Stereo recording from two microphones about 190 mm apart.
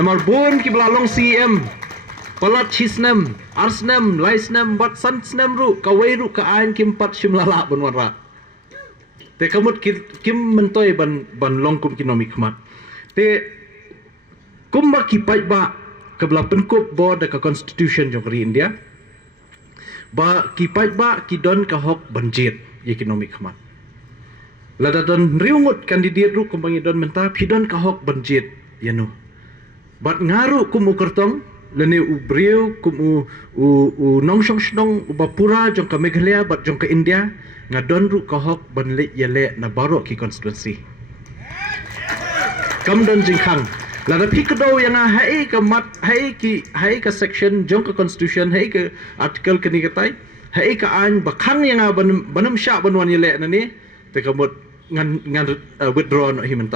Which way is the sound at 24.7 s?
45° right (ahead or behind).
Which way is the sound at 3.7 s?
40° right (ahead or behind).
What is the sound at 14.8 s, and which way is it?
A man's voice, 45° right (ahead or behind).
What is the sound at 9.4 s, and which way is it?
A man's voice, 45° right (ahead or behind).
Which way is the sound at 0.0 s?
50° right (ahead or behind).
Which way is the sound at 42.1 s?
50° right (ahead or behind).